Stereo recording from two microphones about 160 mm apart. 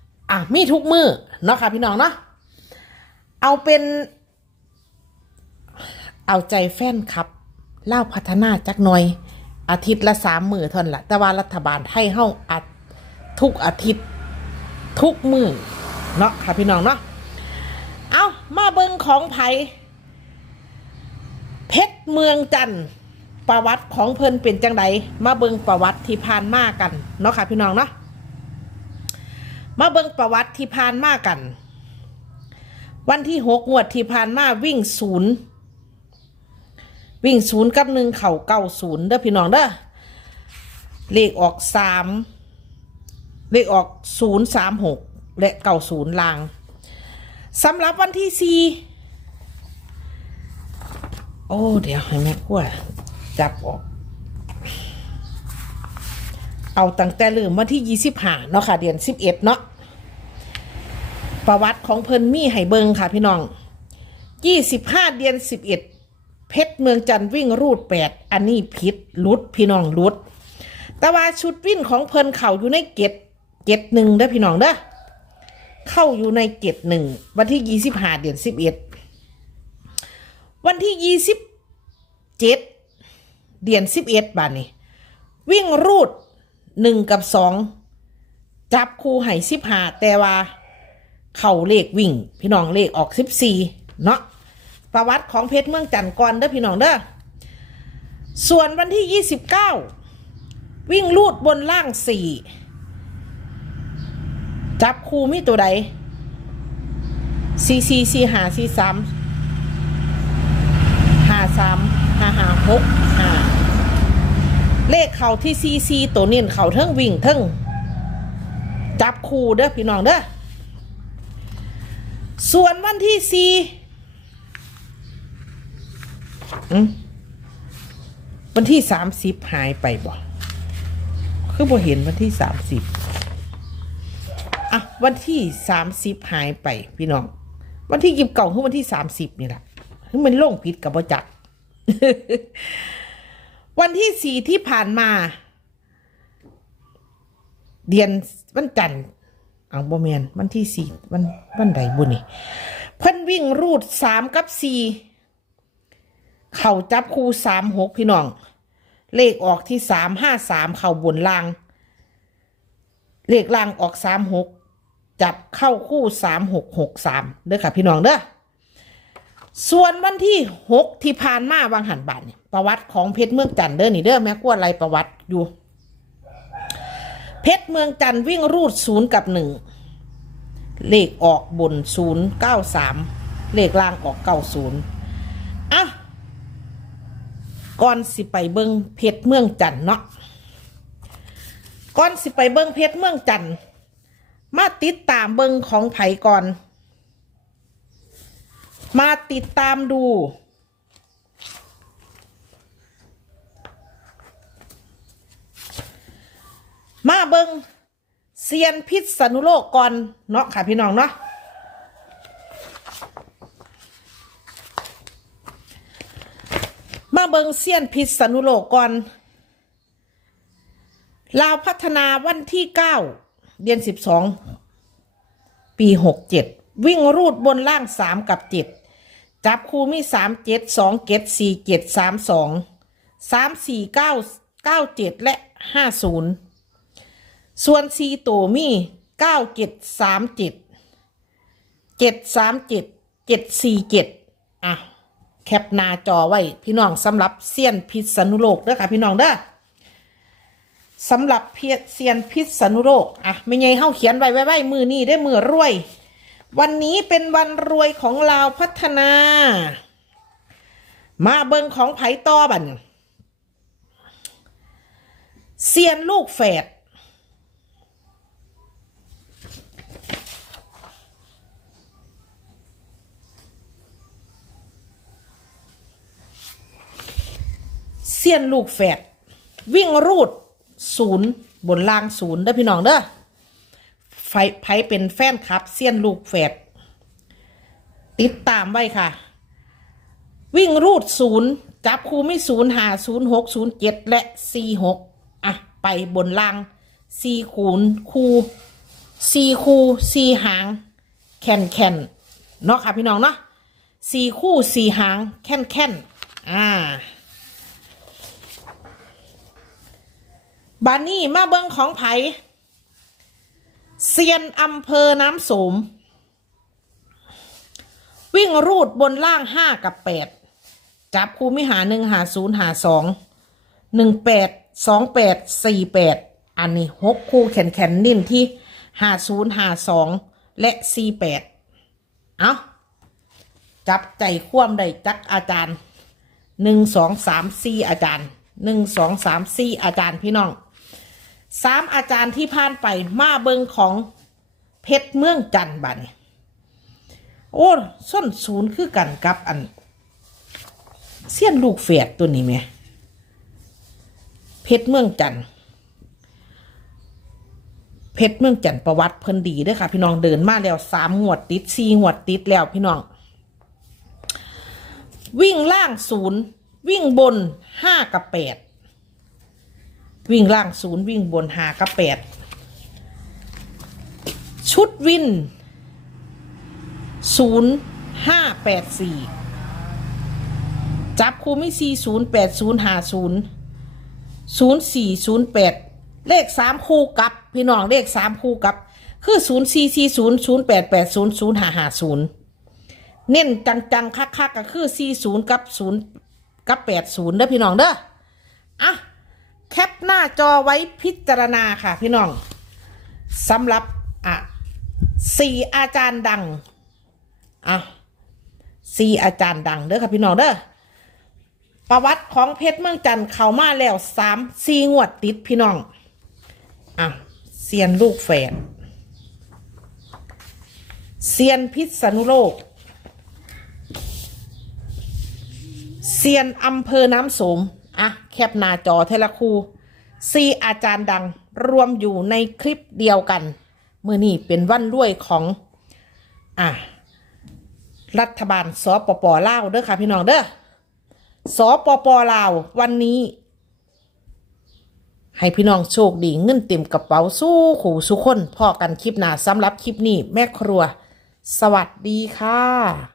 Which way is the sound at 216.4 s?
40° left (ahead or behind).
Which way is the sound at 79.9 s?
45° left (ahead or behind).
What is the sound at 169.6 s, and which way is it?
A woman's voice, 40° left (ahead or behind).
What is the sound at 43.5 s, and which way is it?
A woman's voice, 40° left (ahead or behind).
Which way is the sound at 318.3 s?
40° left (ahead or behind).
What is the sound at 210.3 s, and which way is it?
A woman's voice, 50° left (ahead or behind).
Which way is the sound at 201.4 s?
30° left (ahead or behind).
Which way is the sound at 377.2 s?
40° left (ahead or behind).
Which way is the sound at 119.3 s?
40° left (ahead or behind).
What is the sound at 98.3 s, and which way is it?
A woman's voice, 50° left (ahead or behind).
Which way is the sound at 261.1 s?
45° left (ahead or behind).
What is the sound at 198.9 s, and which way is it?
A woman's voice, 45° left (ahead or behind).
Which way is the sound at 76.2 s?
45° left (ahead or behind).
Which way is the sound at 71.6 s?
50° left (ahead or behind).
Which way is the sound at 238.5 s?
40° left (ahead or behind).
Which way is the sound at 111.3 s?
40° left (ahead or behind).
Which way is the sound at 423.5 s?
55° left (ahead or behind).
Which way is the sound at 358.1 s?
45° left (ahead or behind).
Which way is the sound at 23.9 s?
40° left (ahead or behind).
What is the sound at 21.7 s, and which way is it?
A woman's voice, 35° left (ahead or behind).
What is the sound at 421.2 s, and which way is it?
Speech, 45° left (ahead or behind).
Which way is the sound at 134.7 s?
50° left (ahead or behind).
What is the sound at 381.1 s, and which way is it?
Speech, 40° left (ahead or behind).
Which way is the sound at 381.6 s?
40° left (ahead or behind).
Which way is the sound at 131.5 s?
50° left (ahead or behind).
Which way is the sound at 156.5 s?
45° left (ahead or behind).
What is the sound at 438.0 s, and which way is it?
A woman's voice, 45° left (ahead or behind).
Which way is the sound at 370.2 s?
35° left (ahead or behind).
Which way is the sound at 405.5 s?
50° left (ahead or behind).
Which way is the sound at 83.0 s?
45° left (ahead or behind).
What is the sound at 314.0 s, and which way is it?
A woman's voice, 45° left (ahead or behind).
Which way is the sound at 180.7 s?
35° left (ahead or behind).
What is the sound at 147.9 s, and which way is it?
Speech, 45° left (ahead or behind).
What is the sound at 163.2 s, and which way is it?
A woman's voice, 40° left (ahead or behind).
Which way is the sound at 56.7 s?
40° left (ahead or behind).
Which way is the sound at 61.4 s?
45° left (ahead or behind).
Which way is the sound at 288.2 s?
35° left (ahead or behind).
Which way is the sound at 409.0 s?
45° left (ahead or behind).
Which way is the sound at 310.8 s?
35° left (ahead or behind).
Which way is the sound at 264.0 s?
45° left (ahead or behind).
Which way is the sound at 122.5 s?
50° left (ahead or behind).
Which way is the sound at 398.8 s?
30° left (ahead or behind).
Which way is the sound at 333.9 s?
25° left (ahead or behind).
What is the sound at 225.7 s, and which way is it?
Speech, 45° left (ahead or behind).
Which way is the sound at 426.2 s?
50° left (ahead or behind).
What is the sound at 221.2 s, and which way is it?
Speech, 40° left (ahead or behind).